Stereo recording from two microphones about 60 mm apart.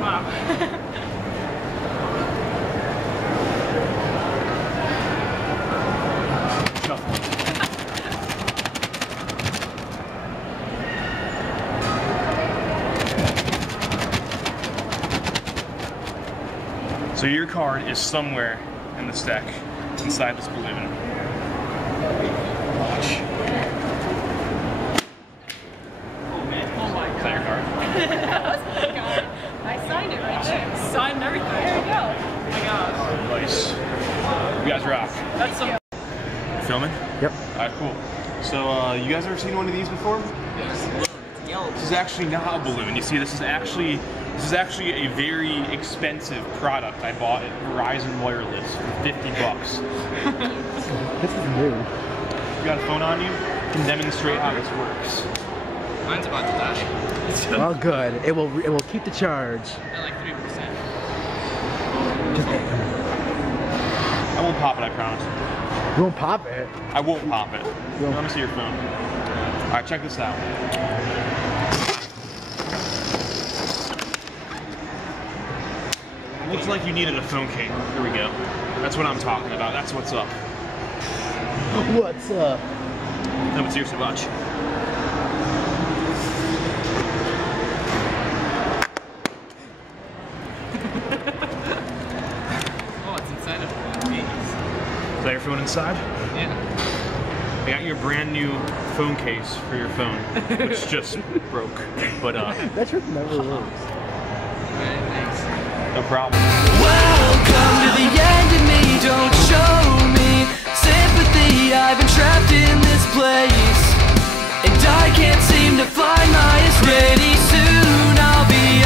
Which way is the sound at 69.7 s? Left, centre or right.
Centre.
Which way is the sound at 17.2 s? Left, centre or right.
Centre.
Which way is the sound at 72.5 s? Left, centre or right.
Centre.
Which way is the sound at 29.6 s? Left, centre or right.
Right.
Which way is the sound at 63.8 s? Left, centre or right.
Centre.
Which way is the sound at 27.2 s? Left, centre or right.
Centre.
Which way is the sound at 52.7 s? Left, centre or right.
Centre.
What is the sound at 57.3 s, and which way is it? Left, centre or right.
Speech, right.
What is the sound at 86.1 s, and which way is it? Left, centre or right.
Train, centre.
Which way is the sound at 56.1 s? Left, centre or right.
Centre.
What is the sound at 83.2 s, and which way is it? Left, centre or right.
Speech, centre.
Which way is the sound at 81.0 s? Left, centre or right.
Centre.